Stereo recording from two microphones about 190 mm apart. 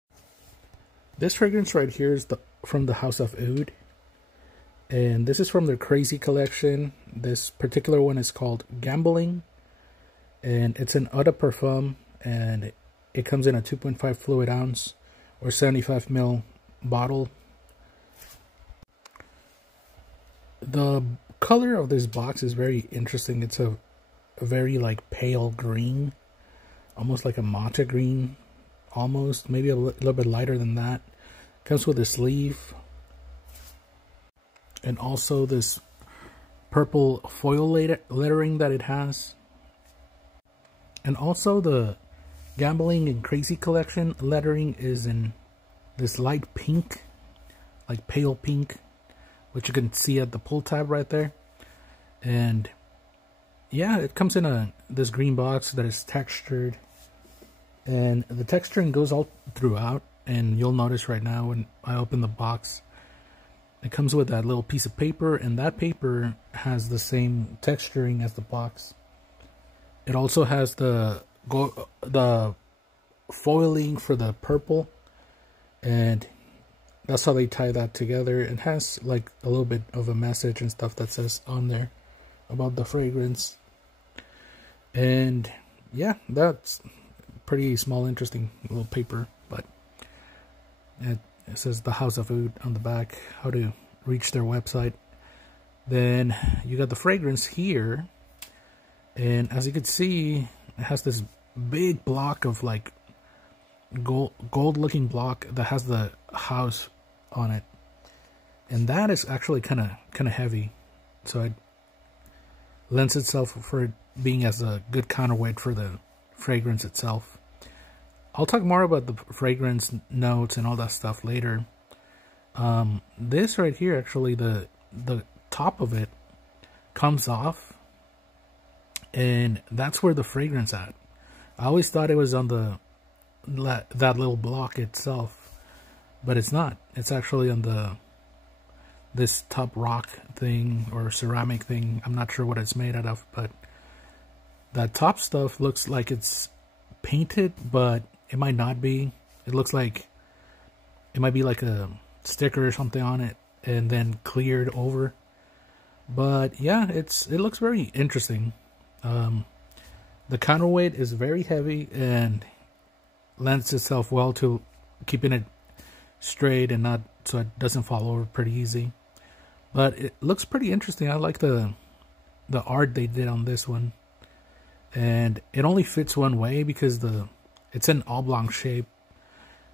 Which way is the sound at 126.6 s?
10° left (ahead or behind).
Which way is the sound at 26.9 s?
10° left (ahead or behind).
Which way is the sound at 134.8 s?
10° left (ahead or behind).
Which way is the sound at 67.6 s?
20° left (ahead or behind).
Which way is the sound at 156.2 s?
15° left (ahead or behind).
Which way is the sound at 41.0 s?
15° left (ahead or behind).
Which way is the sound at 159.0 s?
15° left (ahead or behind).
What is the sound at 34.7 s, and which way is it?
Speech, 15° left (ahead or behind).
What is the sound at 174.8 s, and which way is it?
Speech, 15° left (ahead or behind).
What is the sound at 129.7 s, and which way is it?
Speech, 10° left (ahead or behind).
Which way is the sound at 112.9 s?
10° left (ahead or behind).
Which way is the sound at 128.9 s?
10° left (ahead or behind).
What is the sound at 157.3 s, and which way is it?
Speech, 15° left (ahead or behind).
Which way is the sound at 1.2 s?
10° left (ahead or behind).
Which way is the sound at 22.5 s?
10° left (ahead or behind).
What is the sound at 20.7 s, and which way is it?
Speech, 10° left (ahead or behind).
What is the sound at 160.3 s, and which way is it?
Speech, 15° left (ahead or behind).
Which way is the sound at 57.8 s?
15° left (ahead or behind).